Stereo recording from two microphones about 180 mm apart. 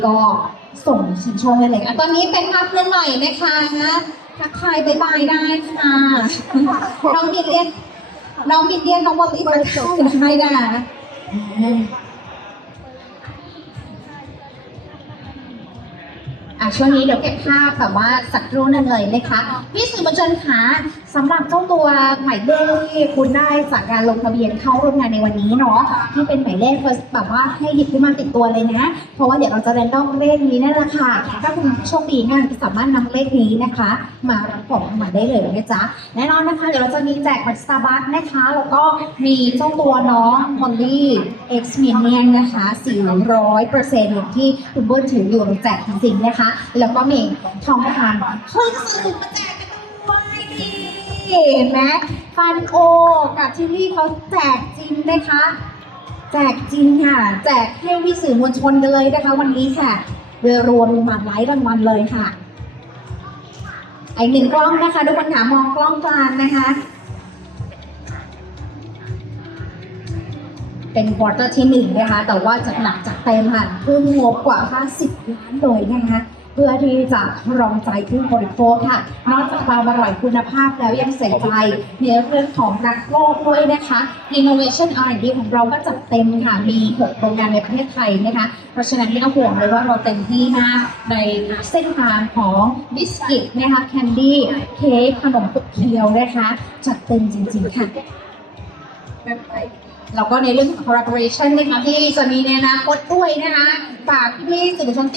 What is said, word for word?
ก็ส่งชิงโชคได้เลยอ่ะตอนนี้เป็นภาพเคลื่อนไหวนะคะทักทายบ๊ายบายได้ค่ะน้องมินเรียนน้องมินเรียนน้องบอลอีกคนส่งให้นะคะอ่ะช่วงนี้เดี๋ยวเก็บภาพแบบว่าสักครู่นึงเลยนะคะพี่สื่อมวลชนคะสำหรับเจ้าตัวหมายเลขที่คุณได้จากการลงทะเบียนเข้าร่วมงานในวันนี้เนาะที่เป็นหมายเลขแบบว่าให้หยิบขึ้นมาติดตัวเลยนะเพราะว่าเดี๋ยวเราจะเรนดอมเลขนี้นั่นแหละค่ะถ้าคุณโชคดีงานจะสามารถนำเลขนี้นะคะมารับของรางวัลได้เลยนะจ๊ะแน่นอนนะคะเดี๋ยวเราจะมีแจกบัตรสตาร์บัคนะคะแล้วก็มีเจ้าตัวน้องมอลลี่เอ็กซ์เมียนนะคะสี่ร้อยเปอร์เซ็นต์ที่คุณเบิ้ลถืออยู่แจกจริงๆนะคะแล้วก็มีทองคำครึ่งสลึงมาแจกกันด้วยเห็นไหมฟันโอกับชิลลี่เขาแจกจริงนะคะแจกจริงค่ะแจกให้พี่สื่อมวลชนกันเลยนะคะวันนี้ค่ะโดยรวมมาหลายรางวัลเลยค่ะไอ้หนึ่งกล้องนะคะทุกคนหามองกล้องกลางนะคะเป็นควอเตอร์ที่หนึ่งนะคะแต่ว่าจะหนักจากเต็มค่ะเพิ่มงบกว่าห้าสิบล้านเลยนะคะเพื่อที่จะรองใจผู้บริโภคค่ะนอกจากความอร่อยคุณภาพแล้วยังใส่ใจในเรื่องของรักโลกด้วยนะคะ Innovation อาร์ แอนด์ ดี ของเราก็จัดเต็มค่ะมีหกโรงงานในประเทศไทยนะคะเพราะฉะนั้นไม่ต้องห่วงเลยว่าเราเต็มที่มากในเส้นทางของบิสกิตนะคะแคนดี้เค้กขนมขบเคี้ยวนะคะจัดเต็มจริงๆค่ะแล้วก็ในเรื่องของ collaboration นะคะที่จะมีในอนาคตด้วยนะคะฝากพี่ๆสื่อมวลชน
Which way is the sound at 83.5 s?
25° left (ahead or behind).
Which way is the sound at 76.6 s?
25° left (ahead or behind).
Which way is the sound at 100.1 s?
25° left (ahead or behind).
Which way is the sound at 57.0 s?
30° left (ahead or behind).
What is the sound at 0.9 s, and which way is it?
A woman's voice, 25° left (ahead or behind).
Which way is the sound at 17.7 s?
30° left (ahead or behind).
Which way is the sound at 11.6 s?
25° left (ahead or behind).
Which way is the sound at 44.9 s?
30° left (ahead or behind).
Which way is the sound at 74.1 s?
25° left (ahead or behind).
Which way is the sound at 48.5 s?
30° left (ahead or behind).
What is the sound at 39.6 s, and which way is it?
A woman's voice, 25° left (ahead or behind).